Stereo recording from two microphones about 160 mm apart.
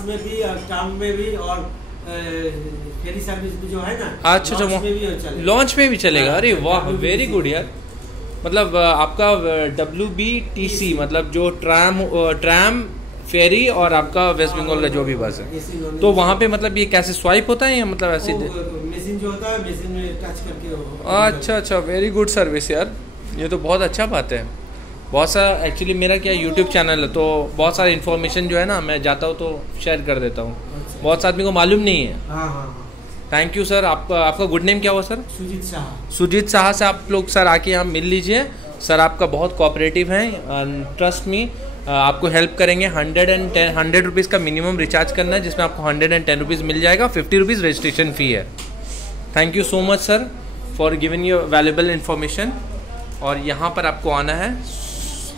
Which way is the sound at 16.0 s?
35° left (ahead or behind).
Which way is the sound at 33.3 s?
30° left (ahead or behind).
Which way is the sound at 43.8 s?
25° left (ahead or behind).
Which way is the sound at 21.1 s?
25° left (ahead or behind).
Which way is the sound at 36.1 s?
25° left (ahead or behind).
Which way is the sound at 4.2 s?
25° left (ahead or behind).